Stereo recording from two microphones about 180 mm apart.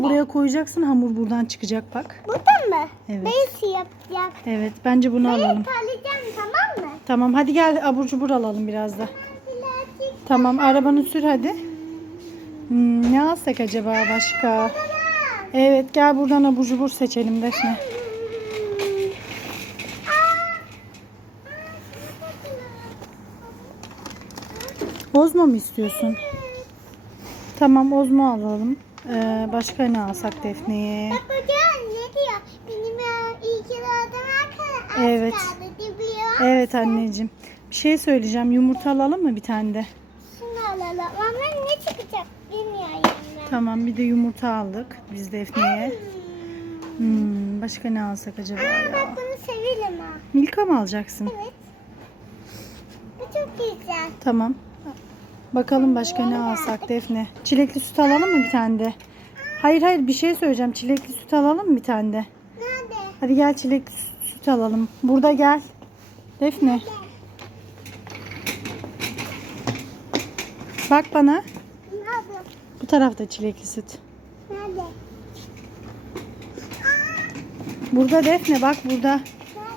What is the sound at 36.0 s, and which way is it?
A child's voice, 20° left (ahead or behind).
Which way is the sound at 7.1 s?
5° left (ahead or behind).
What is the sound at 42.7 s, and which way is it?
A child's voice, 35° left (ahead or behind).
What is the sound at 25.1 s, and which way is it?
Speech, 20° left (ahead or behind).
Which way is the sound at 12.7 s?
15° left (ahead or behind).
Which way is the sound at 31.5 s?
25° left (ahead or behind).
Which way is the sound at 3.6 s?
25° left (ahead or behind).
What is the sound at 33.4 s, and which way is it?
Child singing, 45° left (ahead or behind).